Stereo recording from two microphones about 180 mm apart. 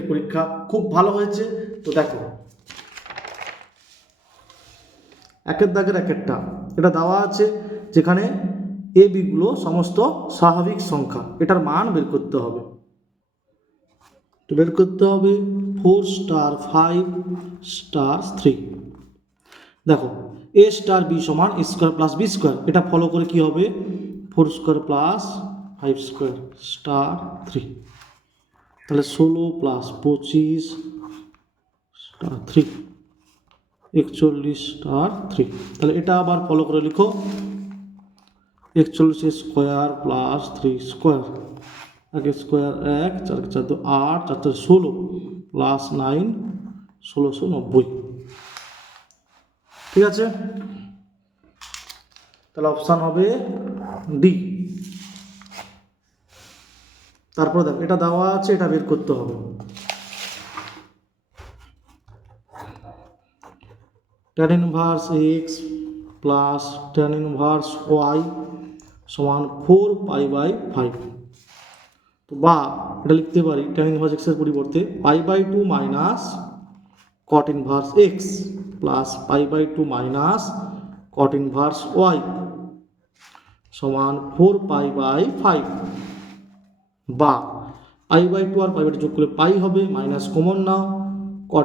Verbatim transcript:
পরীক্ষা খুব ভালো হয়েছে। তো দেখো একের দাগের একেরটা এটা দেওয়া আছে, যেখানে এ বিগুলো সমস্ত স্বাভাবিক সংখ্যা, এটার মান বের করতে হবে। তো বের করতে হবে four star five star three. দেখো এ স্টার বি সমান এ স্কোয়ার প্লাস বি স্কোয়ার, এটা ফলো করে কি হবে four square plus five square star three, তাহলে ষোলো প্লাস পঁচিশ স্টার থ্রি একচল্লিশ স্টার থ্রি। তাহলে এটা আবার ফলো করে লিখো একচল্লিশ স্কোয়ার প্লাস থ্রি স্কোয়ার, এক স্কোয়ার এক, চার চার দু আট, চার চার ষোলো প্লাস নাইন ষোলোশো নব্বই। ঠিক আছে, তাহলে অপশান হবে ডি। তারপরে দেখ এটা দেওয়া আছে, এটা বের করতে হবে। tan inverse x plus tan inverse Y সমান ফোর পাই বাই ফাইভ। তো বা এটা লিখতে পারি tan ইনভার্স এক্সের পরিবর্তে pi by two minus cot inverse x plus pi by two minus cot inverse Y সমান ফোর পাই বাই ফাইভ। বা pi by two R pi by two যোগ করলে পাই হবে, মাইনাস কমন নাও,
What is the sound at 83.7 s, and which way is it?
A man's voice, 30° right (ahead or behind).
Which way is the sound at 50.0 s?
25° right (ahead or behind).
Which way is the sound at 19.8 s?
35° right (ahead or behind).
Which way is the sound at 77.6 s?
35° right (ahead or behind).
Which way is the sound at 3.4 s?
60° right (ahead or behind).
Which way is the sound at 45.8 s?
35° right (ahead or behind).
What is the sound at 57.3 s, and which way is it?
A man's voice, 20° right (ahead or behind).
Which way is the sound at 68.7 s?
35° right (ahead or behind).